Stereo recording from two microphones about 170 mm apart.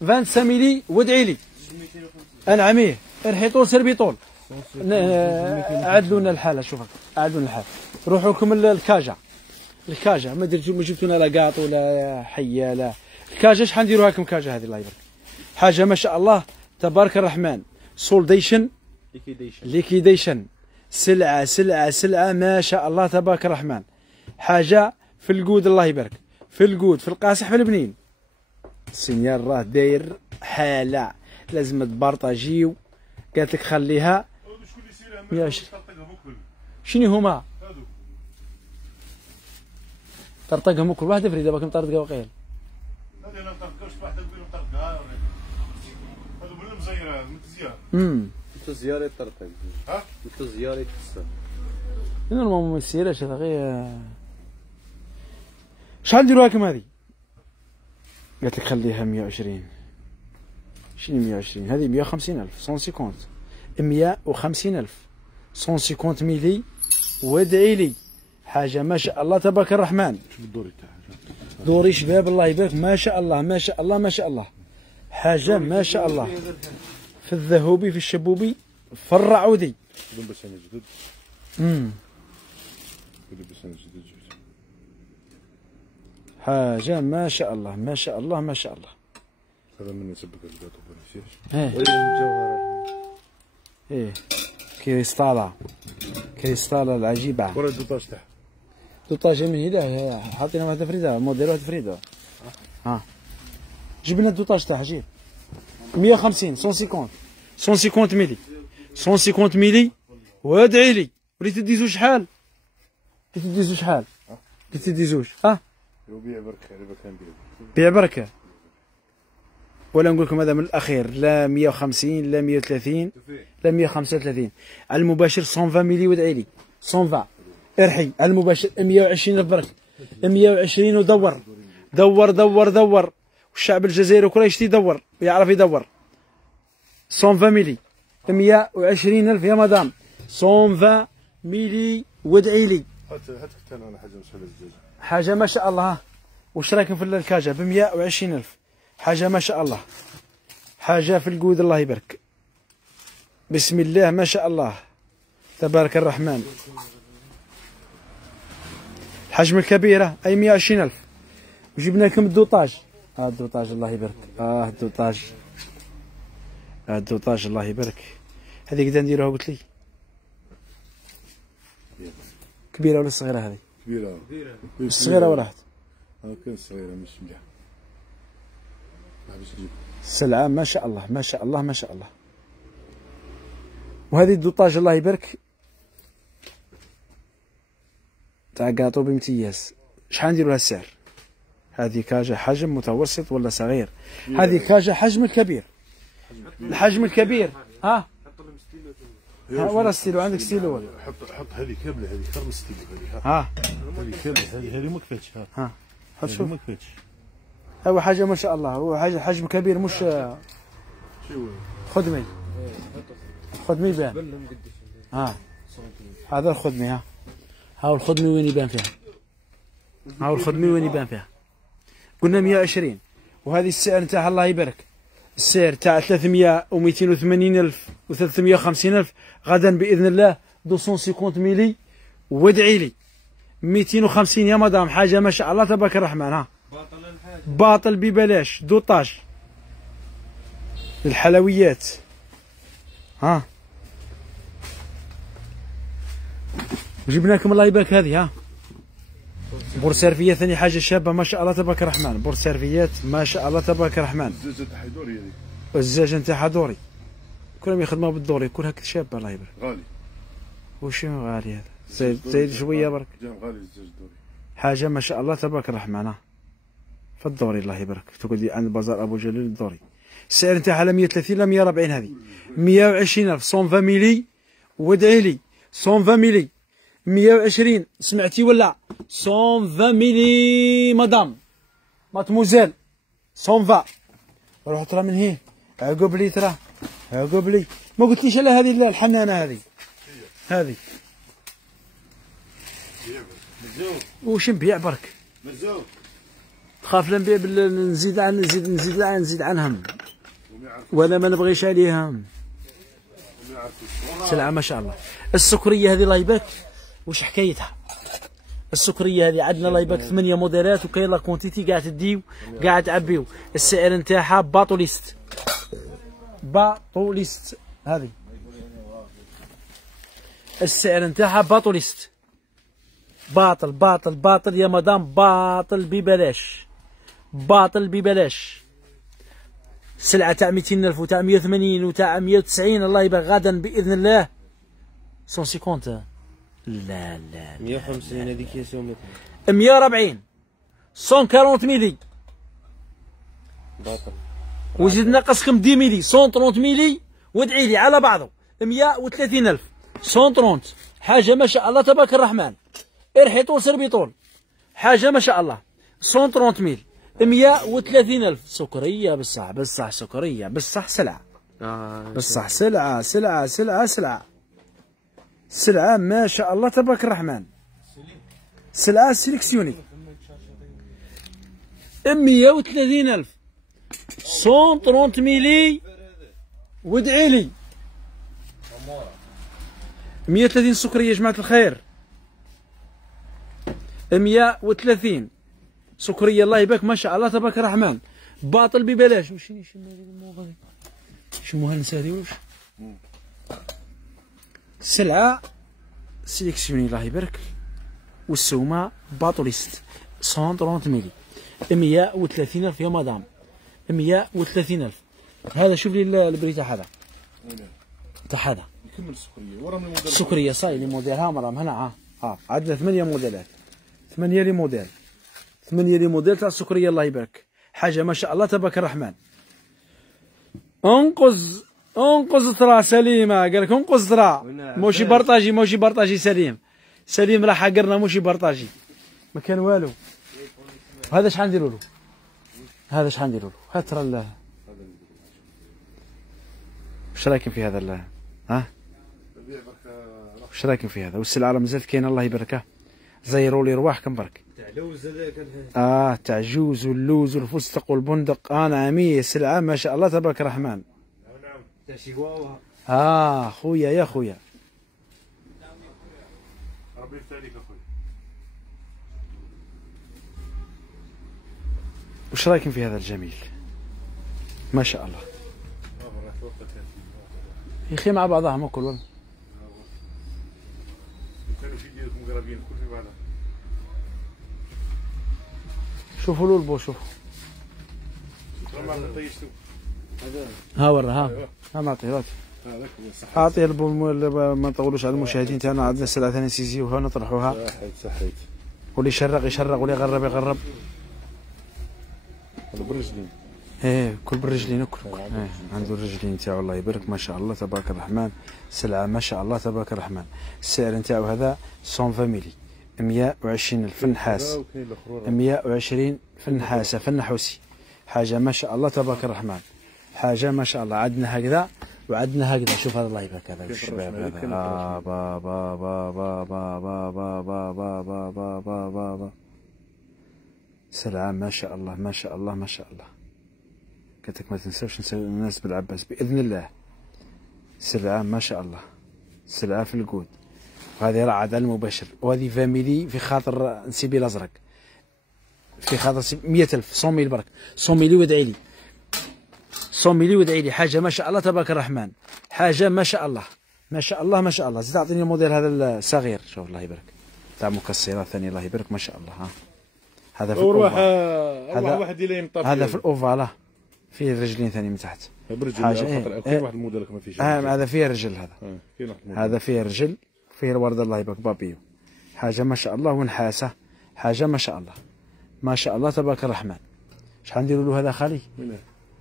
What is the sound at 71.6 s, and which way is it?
Speech, 45° right (ahead or behind).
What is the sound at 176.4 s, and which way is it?
Speech, 30° right (ahead or behind).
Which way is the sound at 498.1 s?
Centre (ahead or behind).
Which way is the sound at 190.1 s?
5° right (ahead or behind).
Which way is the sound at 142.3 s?
20° right (ahead or behind).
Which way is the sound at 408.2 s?
30° right (ahead or behind).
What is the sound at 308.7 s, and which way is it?
A man's voice, 25° right (ahead or behind).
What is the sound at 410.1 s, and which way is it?
Speech, 45° right (ahead or behind).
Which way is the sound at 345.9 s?
25° right (ahead or behind).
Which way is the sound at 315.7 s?
20° right (ahead or behind).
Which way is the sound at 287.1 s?
20° right (ahead or behind).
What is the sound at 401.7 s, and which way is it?
Speech, 45° right (ahead or behind).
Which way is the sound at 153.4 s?
Centre (ahead or behind).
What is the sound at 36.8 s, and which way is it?
A man's voice, 5° right (ahead or behind).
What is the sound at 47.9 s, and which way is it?
Speech, 20° right (ahead or behind).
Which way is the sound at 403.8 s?
50° right (ahead or behind).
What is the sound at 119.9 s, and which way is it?
A man's voice, centre (ahead or behind).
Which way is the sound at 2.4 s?
5° right (ahead or behind).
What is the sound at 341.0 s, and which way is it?
A man's voice, centre (ahead or behind).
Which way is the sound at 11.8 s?
25° right (ahead or behind).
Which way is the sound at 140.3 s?
40° right (ahead or behind).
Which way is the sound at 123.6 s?
10° right (ahead or behind).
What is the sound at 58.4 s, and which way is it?
Speech, 10° left (ahead or behind).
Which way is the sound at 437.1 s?
10° right (ahead or behind).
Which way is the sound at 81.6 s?
10° right (ahead or behind).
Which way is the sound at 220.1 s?
Centre (ahead or behind).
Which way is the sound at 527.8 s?
10° left (ahead or behind).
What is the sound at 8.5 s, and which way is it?
Speech, 5° right (ahead or behind).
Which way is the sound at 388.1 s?
55° right (ahead or behind).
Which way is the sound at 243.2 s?
Centre (ahead or behind).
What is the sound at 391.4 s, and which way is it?
Speech, 50° right (ahead or behind).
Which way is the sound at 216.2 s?
20° right (ahead or behind).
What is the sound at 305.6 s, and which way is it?
A man's voice, 15° right (ahead or behind).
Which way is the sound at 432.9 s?
15° right (ahead or behind).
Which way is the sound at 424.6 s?
15° right (ahead or behind).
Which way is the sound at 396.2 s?
Centre (ahead or behind).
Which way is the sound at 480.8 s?
35° right (ahead or behind).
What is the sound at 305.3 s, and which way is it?
Speech, centre (ahead or behind).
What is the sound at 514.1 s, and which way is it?
Mantra, centre (ahead or behind).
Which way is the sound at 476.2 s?
10° left (ahead or behind).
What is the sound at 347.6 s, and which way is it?
Speech, 15° left (ahead or behind).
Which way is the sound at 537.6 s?
30° right (ahead or behind).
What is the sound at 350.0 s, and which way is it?
Speech, 30° right (ahead or behind).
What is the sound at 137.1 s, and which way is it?
A man's voice, 10° right (ahead or behind).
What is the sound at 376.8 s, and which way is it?
Speech, 25° right (ahead or behind).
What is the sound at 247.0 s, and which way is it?
Speech, 15° right (ahead or behind).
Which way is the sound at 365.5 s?
15° left (ahead or behind).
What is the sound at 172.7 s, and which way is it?
A man's voice, 15° right (ahead or behind).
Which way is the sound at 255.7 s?
5° left (ahead or behind).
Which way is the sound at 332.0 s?
15° left (ahead or behind).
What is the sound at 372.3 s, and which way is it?
Speech, 30° right (ahead or behind).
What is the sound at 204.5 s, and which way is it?
Speech, 40° right (ahead or behind).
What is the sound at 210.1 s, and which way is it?
Speech, centre (ahead or behind).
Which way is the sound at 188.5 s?
15° right (ahead or behind).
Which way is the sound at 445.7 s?
10° right (ahead or behind).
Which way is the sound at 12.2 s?
10° right (ahead or behind).